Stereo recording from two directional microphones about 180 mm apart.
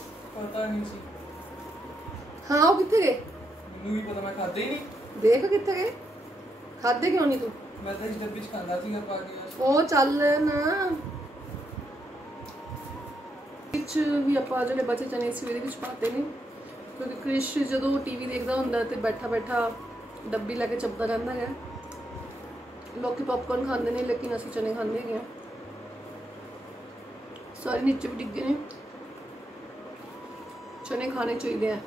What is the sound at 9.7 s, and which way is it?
A woman's voice, 15° right (ahead or behind).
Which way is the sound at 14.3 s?
10° right (ahead or behind).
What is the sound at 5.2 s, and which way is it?
A woman's voice, 15° right (ahead or behind).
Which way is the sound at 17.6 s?
10° right (ahead or behind).